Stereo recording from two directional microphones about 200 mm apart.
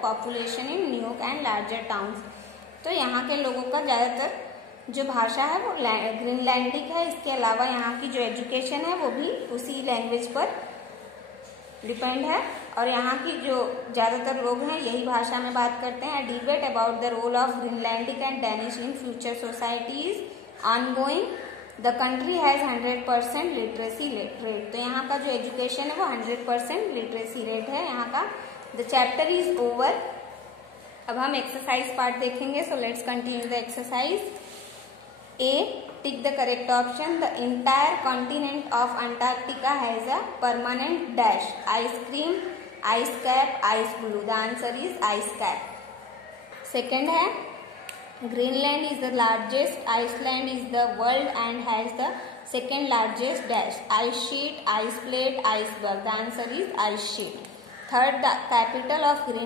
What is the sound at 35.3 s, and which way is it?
A woman's voice, 15° right (ahead or behind).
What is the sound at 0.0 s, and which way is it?
A woman's voice, 15° right (ahead or behind).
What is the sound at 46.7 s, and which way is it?
A woman's voice, 20° right (ahead or behind).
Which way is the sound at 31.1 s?
5° right (ahead or behind).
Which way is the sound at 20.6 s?
15° right (ahead or behind).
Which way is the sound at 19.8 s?
15° right (ahead or behind).